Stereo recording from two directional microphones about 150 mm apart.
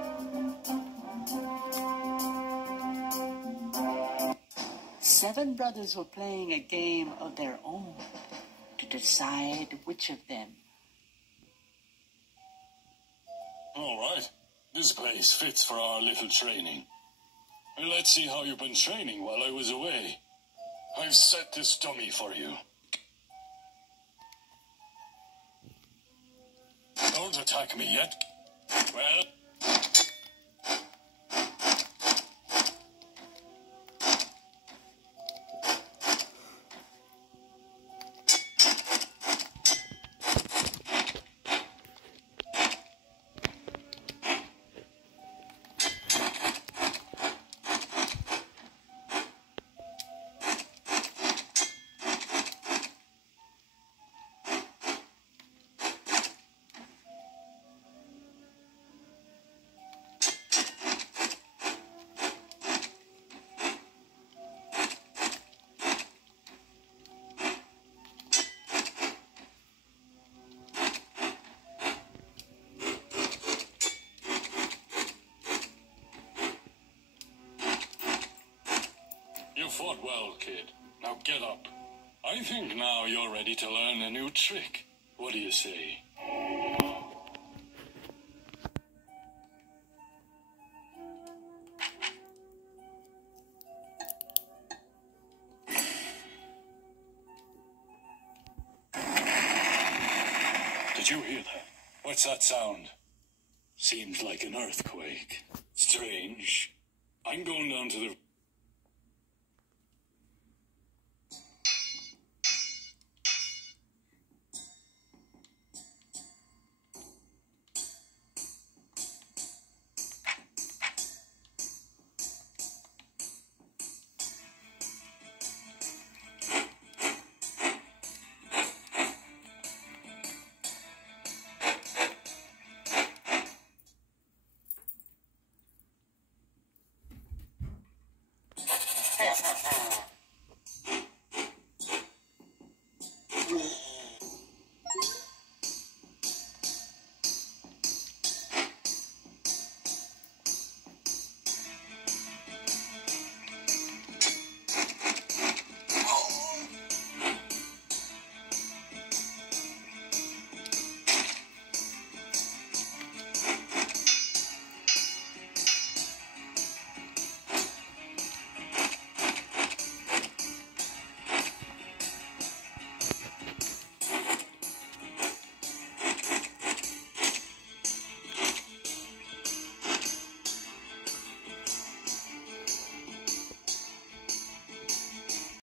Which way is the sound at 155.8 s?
70° right (ahead or behind).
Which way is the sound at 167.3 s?
40° right (ahead or behind).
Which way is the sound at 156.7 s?
45° right (ahead or behind).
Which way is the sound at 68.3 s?
55° right (ahead or behind).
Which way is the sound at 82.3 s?
80° right.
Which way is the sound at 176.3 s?
55° right (ahead or behind).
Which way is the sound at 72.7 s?
40° right (ahead or behind).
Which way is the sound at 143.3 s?
45° right (ahead or behind).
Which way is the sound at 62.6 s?
50° right (ahead or behind).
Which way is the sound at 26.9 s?
5° left (ahead or behind).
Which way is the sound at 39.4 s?
10° left (ahead or behind).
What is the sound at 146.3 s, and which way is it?
Music, 55° right (ahead or behind).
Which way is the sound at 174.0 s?
35° right (ahead or behind).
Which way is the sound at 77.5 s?
45° right (ahead or behind).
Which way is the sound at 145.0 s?
55° right (ahead or behind).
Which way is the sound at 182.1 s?
35° right (ahead or behind).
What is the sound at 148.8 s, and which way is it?
Music, 60° right (ahead or behind).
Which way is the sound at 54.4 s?
50° right (ahead or behind).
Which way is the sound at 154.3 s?
75° right (ahead or behind).